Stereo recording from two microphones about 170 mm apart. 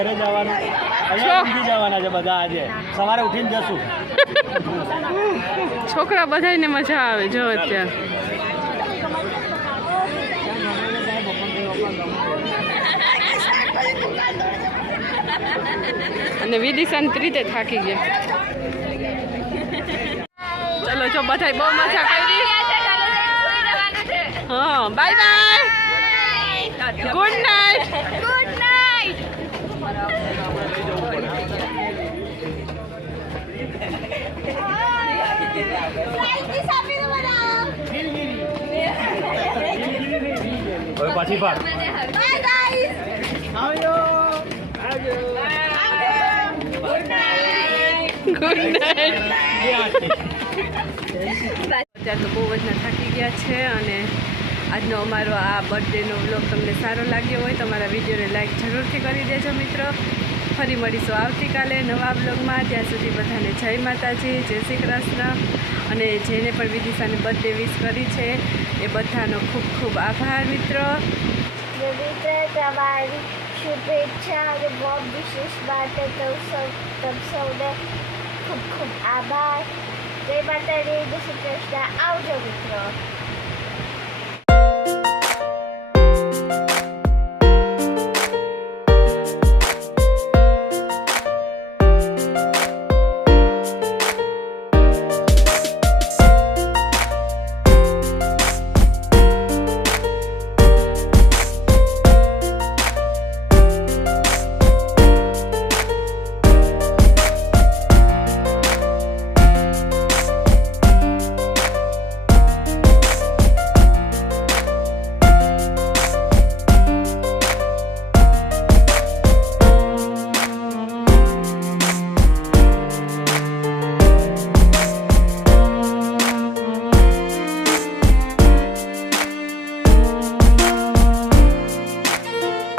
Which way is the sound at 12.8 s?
90° right.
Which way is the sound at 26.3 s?
Centre (ahead or behind).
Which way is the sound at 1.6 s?
25° right (ahead or behind).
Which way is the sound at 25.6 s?
20° right (ahead or behind).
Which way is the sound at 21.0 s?
5° right (ahead or behind).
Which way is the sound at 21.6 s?
10° left (ahead or behind).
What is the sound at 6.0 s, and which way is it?
Speech, 10° right (ahead or behind).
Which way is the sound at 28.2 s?
20° right (ahead or behind).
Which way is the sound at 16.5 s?
5° right (ahead or behind).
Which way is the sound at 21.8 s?
5° right (ahead or behind).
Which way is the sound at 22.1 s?
5° right (ahead or behind).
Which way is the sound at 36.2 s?
35° right (ahead or behind).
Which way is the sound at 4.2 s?
5° right (ahead or behind).